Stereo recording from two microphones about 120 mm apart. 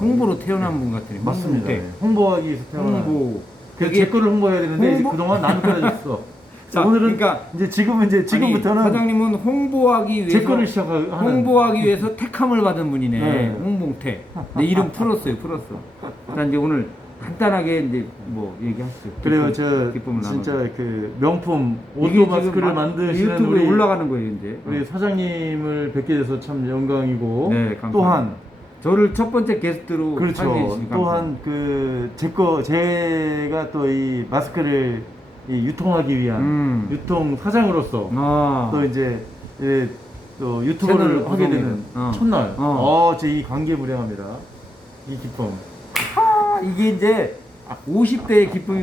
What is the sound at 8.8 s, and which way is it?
A man's voice, 15° left (ahead or behind).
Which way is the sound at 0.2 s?
15° left (ahead or behind).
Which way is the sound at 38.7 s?
30° right (ahead or behind).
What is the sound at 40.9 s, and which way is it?
Speech, 20° right (ahead or behind).